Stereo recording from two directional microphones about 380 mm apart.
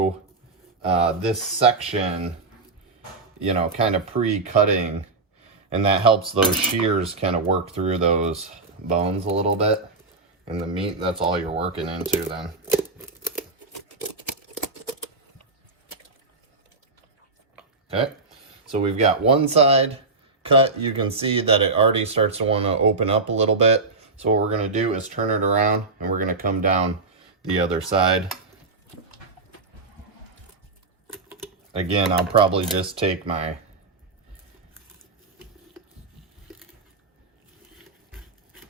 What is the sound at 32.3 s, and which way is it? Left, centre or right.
Speech, centre.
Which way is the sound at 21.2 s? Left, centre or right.
Centre.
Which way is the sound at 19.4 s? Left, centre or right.
Centre.